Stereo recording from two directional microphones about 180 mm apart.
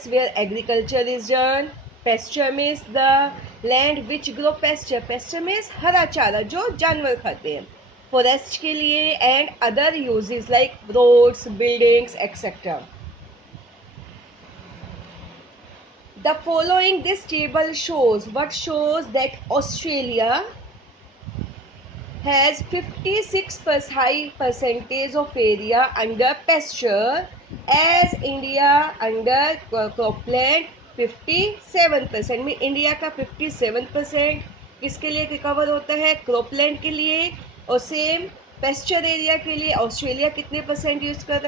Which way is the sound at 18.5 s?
5° right (ahead or behind).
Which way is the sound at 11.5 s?
25° right (ahead or behind).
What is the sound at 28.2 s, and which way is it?
A woman's voice, 20° right (ahead or behind).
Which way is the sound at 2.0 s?
25° right (ahead or behind).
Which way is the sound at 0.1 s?
25° right (ahead or behind).